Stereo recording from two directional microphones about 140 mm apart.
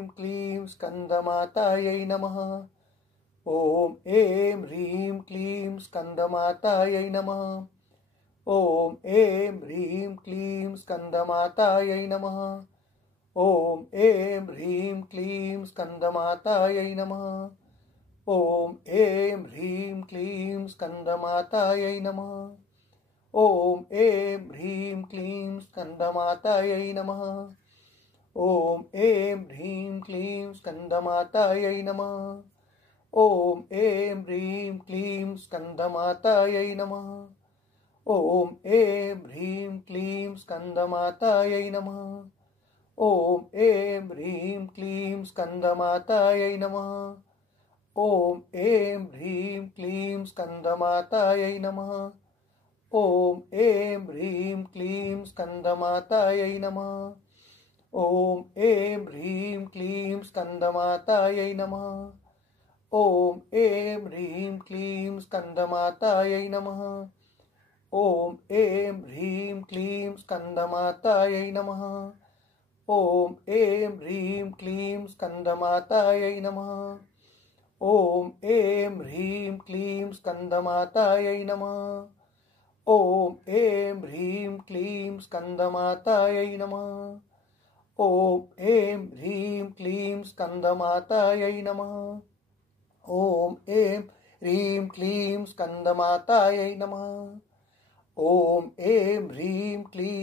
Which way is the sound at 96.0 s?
35° left (ahead or behind).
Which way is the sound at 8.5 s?
35° left (ahead or behind).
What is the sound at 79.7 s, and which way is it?
Mantra, 35° left (ahead or behind).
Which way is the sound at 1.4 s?
20° left (ahead or behind).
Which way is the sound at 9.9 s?
20° left (ahead or behind).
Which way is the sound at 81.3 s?
15° left (ahead or behind).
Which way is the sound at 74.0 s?
35° left (ahead or behind).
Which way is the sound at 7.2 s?
50° left (ahead or behind).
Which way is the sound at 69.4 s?
20° left (ahead or behind).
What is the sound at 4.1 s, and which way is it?
Mantra, 30° left (ahead or behind).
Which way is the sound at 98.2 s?
20° left (ahead or behind).